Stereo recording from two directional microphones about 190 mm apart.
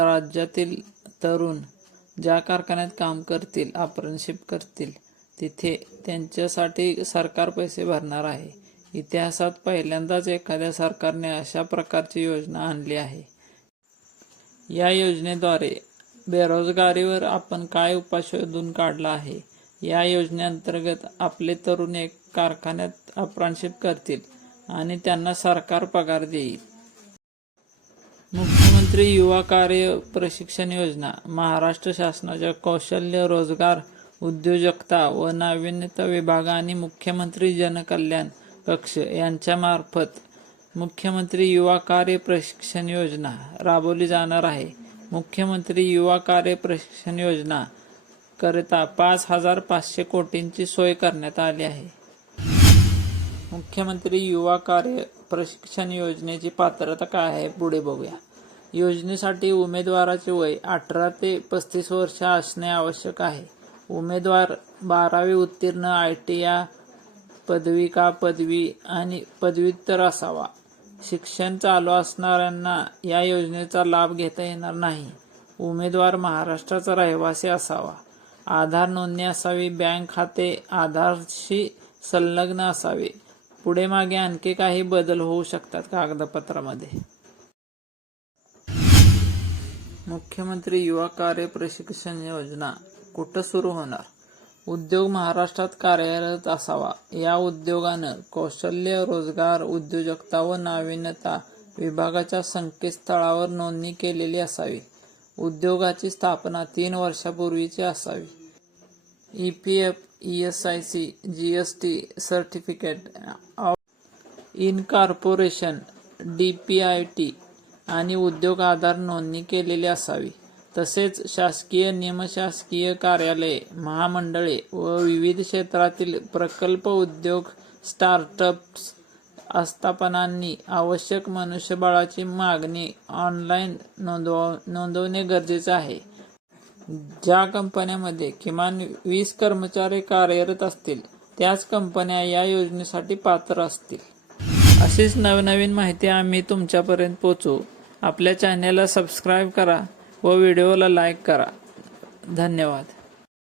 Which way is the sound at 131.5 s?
25° right (ahead or behind).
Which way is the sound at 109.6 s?
20° right (ahead or behind).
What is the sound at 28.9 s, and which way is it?
Speech, 35° right (ahead or behind).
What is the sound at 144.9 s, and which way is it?
Speech, 45° right (ahead or behind).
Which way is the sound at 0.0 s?
40° right (ahead or behind).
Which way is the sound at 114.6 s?
30° right (ahead or behind).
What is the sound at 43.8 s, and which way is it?
Speech, 40° right (ahead or behind).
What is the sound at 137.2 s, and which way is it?
Speech, 25° right (ahead or behind).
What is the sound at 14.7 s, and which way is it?
Speech, 35° right (ahead or behind).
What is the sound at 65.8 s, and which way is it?
Speech, 30° right (ahead or behind).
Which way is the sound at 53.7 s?
25° right (ahead or behind).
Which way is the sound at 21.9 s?
40° right (ahead or behind).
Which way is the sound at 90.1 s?
15° right (ahead or behind).